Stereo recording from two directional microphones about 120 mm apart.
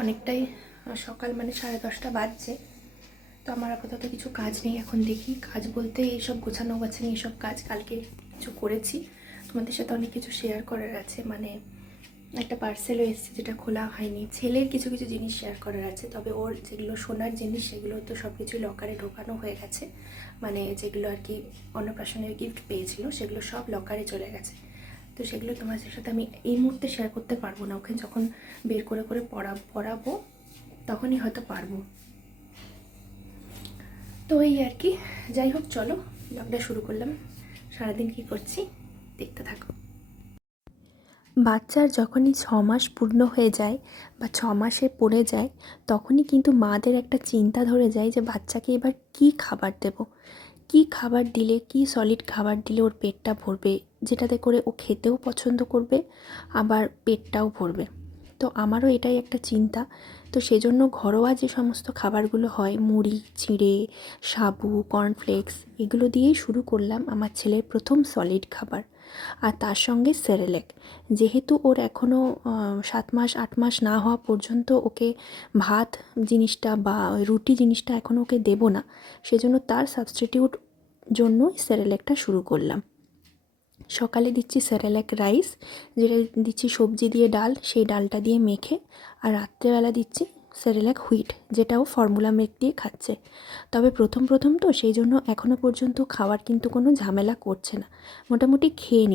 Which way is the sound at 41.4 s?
30° left (ahead or behind).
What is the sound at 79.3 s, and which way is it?
A woman's voice, 35° left (ahead or behind).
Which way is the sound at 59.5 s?
40° left (ahead or behind).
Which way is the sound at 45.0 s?
35° left (ahead or behind).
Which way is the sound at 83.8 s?
35° left (ahead or behind).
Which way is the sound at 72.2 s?
25° left (ahead or behind).